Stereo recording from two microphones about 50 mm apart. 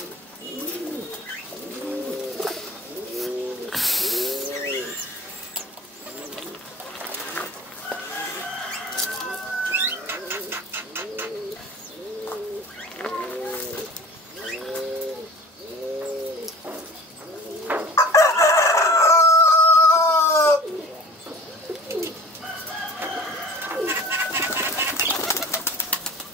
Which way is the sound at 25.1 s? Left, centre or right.
Left.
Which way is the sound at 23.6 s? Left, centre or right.
Right.